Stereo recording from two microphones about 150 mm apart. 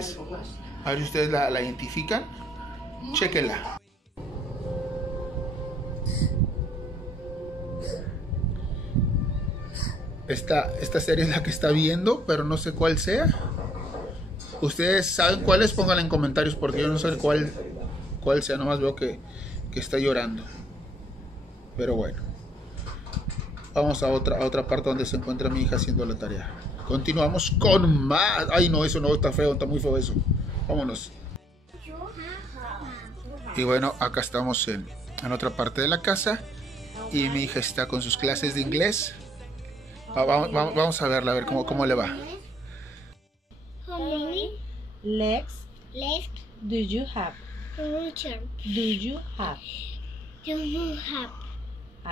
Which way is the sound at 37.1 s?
15° left (ahead or behind).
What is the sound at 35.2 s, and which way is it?
Music, 15° left (ahead or behind).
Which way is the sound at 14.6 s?
5° right (ahead or behind).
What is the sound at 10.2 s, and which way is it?
Speech, 5° right (ahead or behind).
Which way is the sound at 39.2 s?
Centre (ahead or behind).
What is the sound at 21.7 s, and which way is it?
Speech, 5° right (ahead or behind).